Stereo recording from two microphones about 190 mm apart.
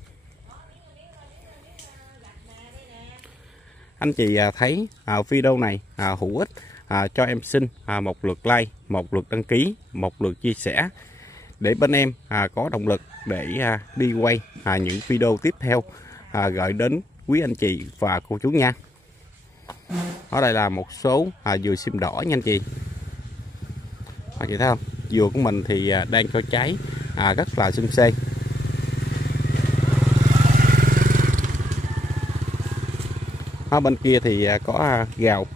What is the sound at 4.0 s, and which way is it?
Speech, 15° left (ahead or behind).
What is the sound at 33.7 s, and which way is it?
Speech, 15° left (ahead or behind).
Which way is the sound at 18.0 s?
15° left (ahead or behind).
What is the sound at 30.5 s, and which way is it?
Vehicle, 50° right (ahead or behind).